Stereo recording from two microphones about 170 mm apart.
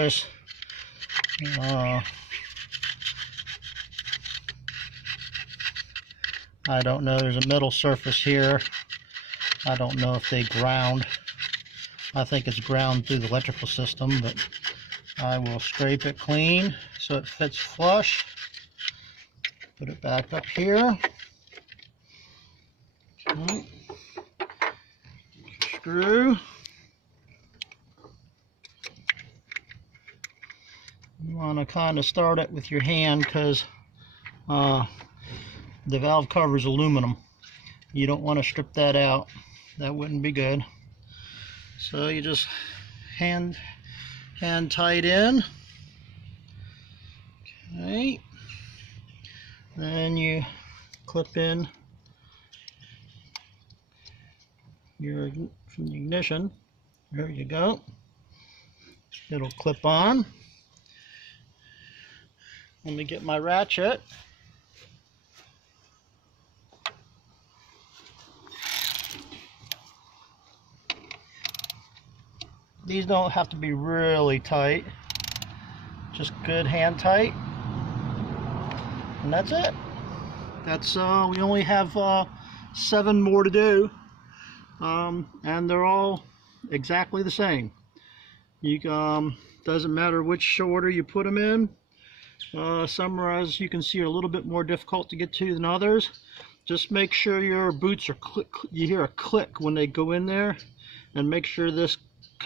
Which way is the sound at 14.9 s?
25° left (ahead or behind).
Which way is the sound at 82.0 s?
55° left (ahead or behind).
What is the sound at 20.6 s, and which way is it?
Speech, 40° left (ahead or behind).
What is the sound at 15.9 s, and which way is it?
Speech, 40° left (ahead or behind).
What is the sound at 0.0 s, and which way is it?
Speech, 45° left (ahead or behind).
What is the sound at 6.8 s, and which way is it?
Speech, 40° left (ahead or behind).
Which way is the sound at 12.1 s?
40° left (ahead or behind).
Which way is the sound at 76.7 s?
55° left (ahead or behind).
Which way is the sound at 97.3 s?
55° left (ahead or behind).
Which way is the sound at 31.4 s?
50° left (ahead or behind).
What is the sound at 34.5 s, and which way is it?
Speech, 65° left (ahead or behind).